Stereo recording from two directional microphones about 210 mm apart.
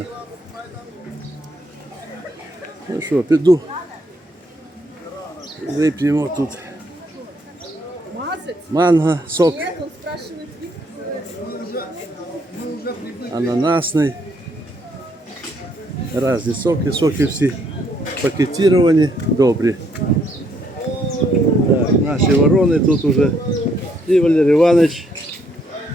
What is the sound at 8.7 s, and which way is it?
A man's voice, 20° right (ahead or behind).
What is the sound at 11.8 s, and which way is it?
Speech, 45° left (ahead or behind).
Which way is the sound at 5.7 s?
15° right (ahead or behind).